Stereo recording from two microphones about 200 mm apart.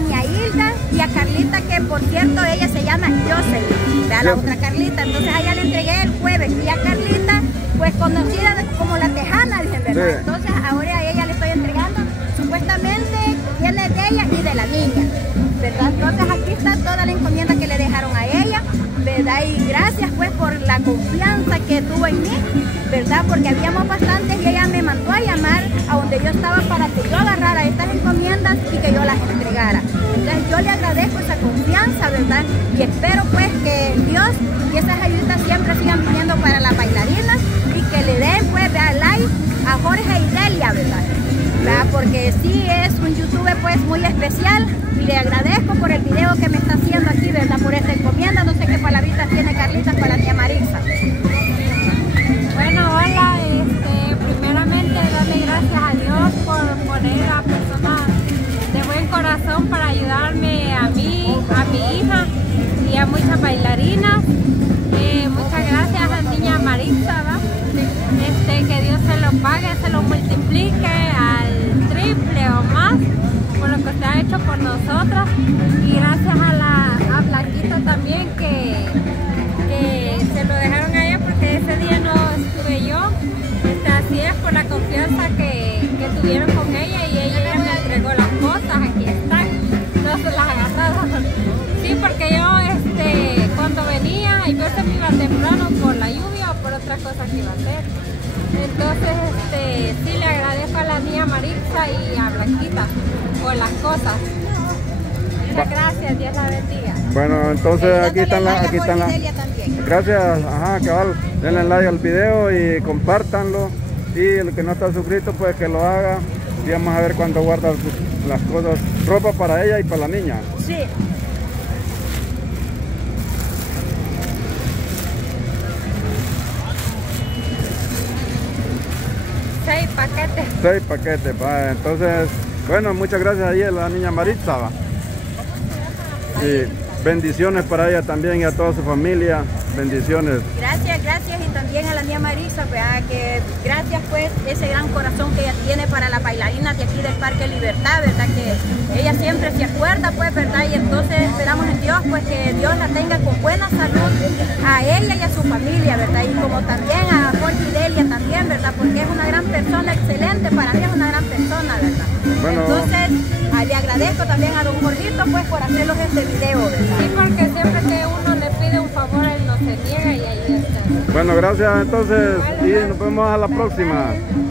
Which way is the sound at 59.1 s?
5° left (ahead or behind).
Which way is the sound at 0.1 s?
10° right (ahead or behind).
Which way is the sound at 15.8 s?
15° right (ahead or behind).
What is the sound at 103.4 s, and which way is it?
Speech, 25° left (ahead or behind).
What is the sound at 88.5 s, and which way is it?
Music, 25° left (ahead or behind).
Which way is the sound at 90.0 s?
25° left (ahead or behind).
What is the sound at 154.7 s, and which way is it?
Speech, 10° right (ahead or behind).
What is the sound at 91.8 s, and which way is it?
Music, 25° left (ahead or behind).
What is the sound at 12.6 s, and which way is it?
Music, 15° right (ahead or behind).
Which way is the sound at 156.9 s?
10° right (ahead or behind).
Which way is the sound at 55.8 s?
10° left (ahead or behind).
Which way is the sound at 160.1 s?
10° right (ahead or behind).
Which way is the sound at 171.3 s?
Centre (ahead or behind).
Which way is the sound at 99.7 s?
25° left (ahead or behind).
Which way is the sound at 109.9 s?
5° left (ahead or behind).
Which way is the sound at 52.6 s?
10° left (ahead or behind).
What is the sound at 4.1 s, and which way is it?
Speech, 10° right (ahead or behind).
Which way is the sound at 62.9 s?
5° left (ahead or behind).